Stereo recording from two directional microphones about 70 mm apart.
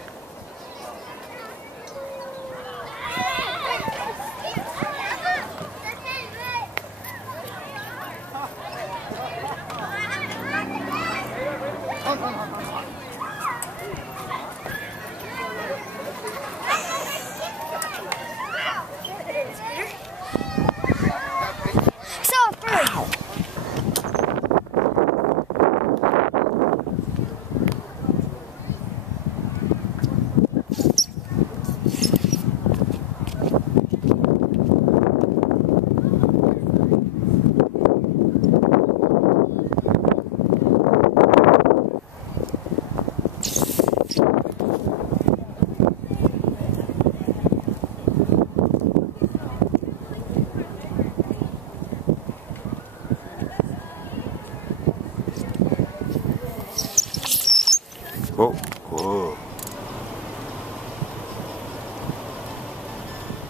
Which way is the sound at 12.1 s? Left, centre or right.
Right.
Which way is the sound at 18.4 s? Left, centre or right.
Centre.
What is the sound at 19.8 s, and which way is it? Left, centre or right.
Children playing, centre.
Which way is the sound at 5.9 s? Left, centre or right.
Right.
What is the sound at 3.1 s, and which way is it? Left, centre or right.
Run, right.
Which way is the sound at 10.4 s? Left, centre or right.
Centre.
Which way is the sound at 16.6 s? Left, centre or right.
Centre.